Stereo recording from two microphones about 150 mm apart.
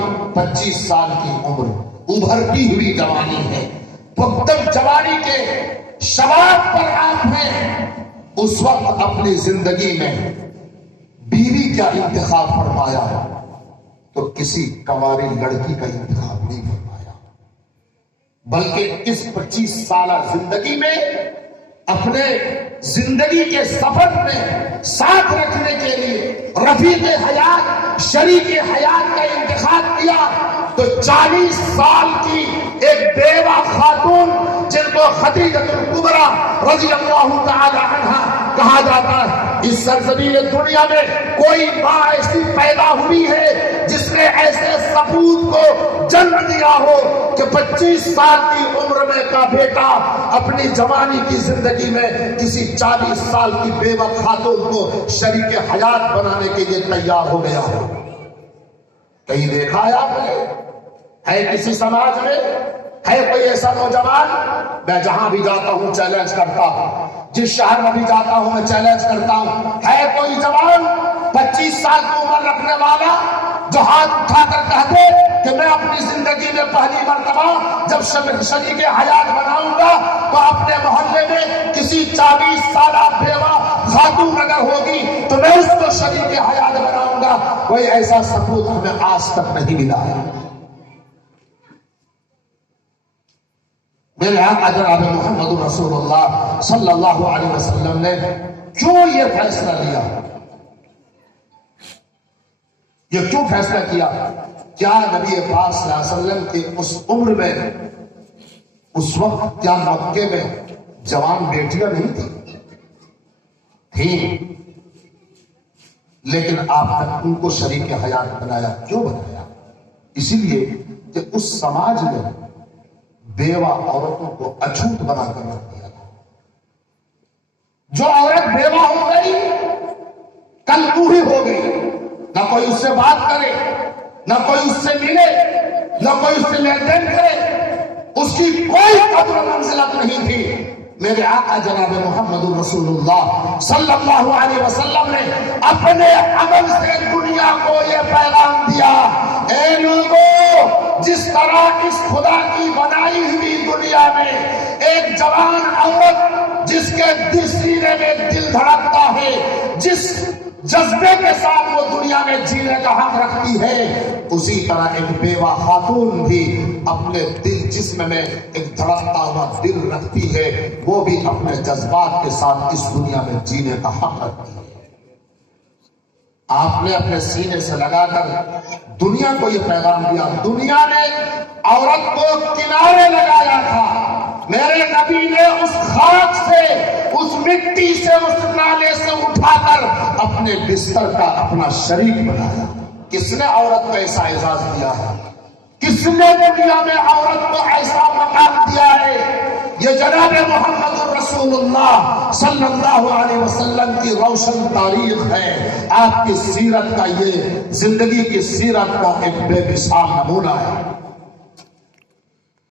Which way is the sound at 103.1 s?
30° left (ahead or behind).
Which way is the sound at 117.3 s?
30° left (ahead or behind).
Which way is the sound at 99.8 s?
20° left (ahead or behind).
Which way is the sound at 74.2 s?
30° left (ahead or behind).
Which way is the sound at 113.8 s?
30° left (ahead or behind).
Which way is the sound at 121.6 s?
25° left (ahead or behind).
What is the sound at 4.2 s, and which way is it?
A man's voice, 30° left (ahead or behind).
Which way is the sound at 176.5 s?
20° left (ahead or behind).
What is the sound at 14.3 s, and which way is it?
A man's voice, 35° left (ahead or behind).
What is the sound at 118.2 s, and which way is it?
A man's voice, 25° left (ahead or behind).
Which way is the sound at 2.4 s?
20° left (ahead or behind).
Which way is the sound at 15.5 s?
15° left (ahead or behind).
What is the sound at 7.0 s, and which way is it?
A man's voice, 30° left (ahead or behind).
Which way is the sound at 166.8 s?
25° left (ahead or behind).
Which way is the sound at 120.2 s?
30° left (ahead or behind).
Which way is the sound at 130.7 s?
25° left (ahead or behind).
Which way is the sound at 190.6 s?
30° left (ahead or behind).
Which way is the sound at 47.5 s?
25° left (ahead or behind).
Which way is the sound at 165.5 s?
25° left (ahead or behind).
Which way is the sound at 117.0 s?
20° left (ahead or behind).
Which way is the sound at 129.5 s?
20° left (ahead or behind).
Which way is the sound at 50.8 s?
25° left (ahead or behind).